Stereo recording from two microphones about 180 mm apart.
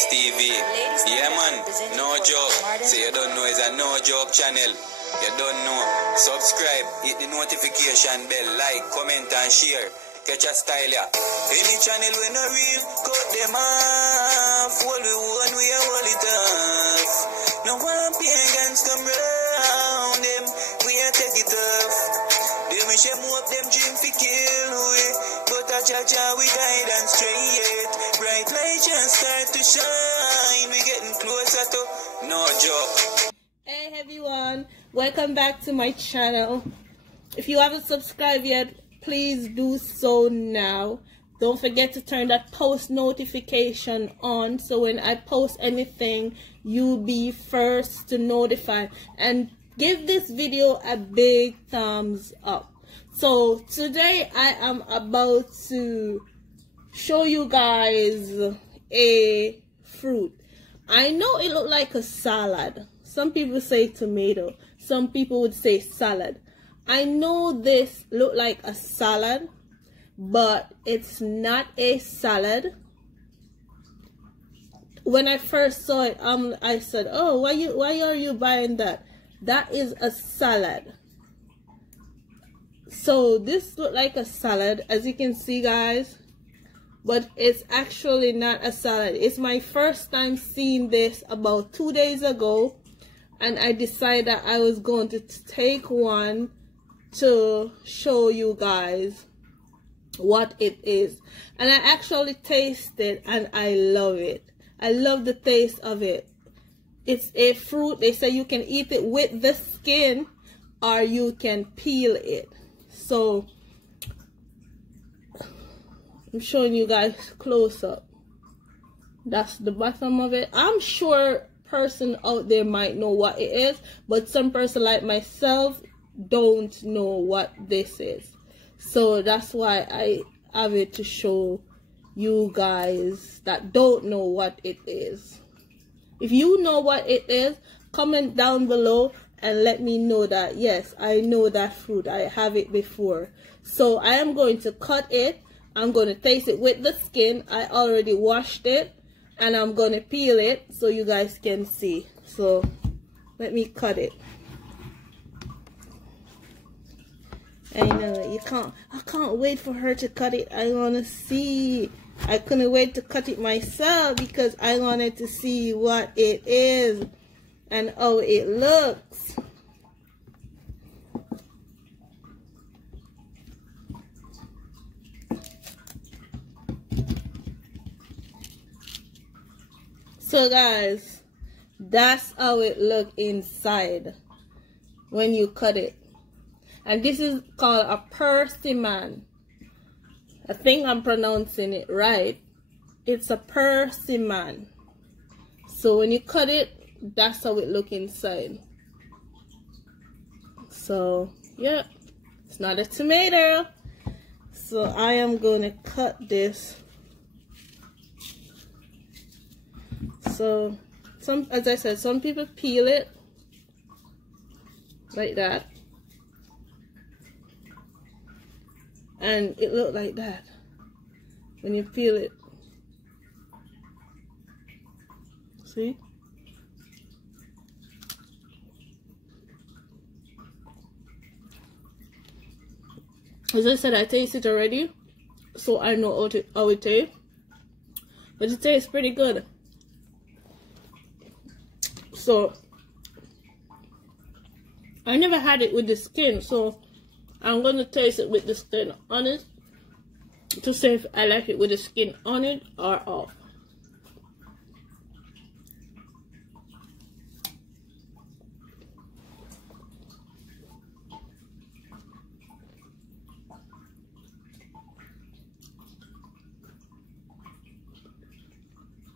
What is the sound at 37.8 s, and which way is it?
A woman's voice, 20° right (ahead or behind).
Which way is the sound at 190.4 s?
20° right (ahead or behind).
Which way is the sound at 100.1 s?
25° right (ahead or behind).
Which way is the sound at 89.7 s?
25° right (ahead or behind).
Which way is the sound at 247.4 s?
20° right (ahead or behind).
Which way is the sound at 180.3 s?
20° right (ahead or behind).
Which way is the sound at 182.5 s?
20° right (ahead or behind).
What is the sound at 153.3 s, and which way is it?
A woman's voice, 15° right (ahead or behind).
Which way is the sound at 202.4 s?
20° right (ahead or behind).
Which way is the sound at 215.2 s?
25° right (ahead or behind).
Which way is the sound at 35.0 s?
20° right (ahead or behind).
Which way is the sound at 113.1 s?
20° right (ahead or behind).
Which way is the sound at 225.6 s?
20° right (ahead or behind).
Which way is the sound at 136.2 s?
20° right (ahead or behind).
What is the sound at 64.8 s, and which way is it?
Speech, 20° right (ahead or behind).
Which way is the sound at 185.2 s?
20° right (ahead or behind).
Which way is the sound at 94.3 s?
25° right (ahead or behind).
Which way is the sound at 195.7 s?
20° right (ahead or behind).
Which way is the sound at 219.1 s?
20° right (ahead or behind).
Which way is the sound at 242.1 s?
20° right (ahead or behind).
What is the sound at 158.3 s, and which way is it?
Speech, 15° right (ahead or behind).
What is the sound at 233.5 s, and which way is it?
Speech, 25° right (ahead or behind).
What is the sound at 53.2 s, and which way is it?
Speech, 20° right (ahead or behind).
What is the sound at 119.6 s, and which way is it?
Speech, 20° right (ahead or behind).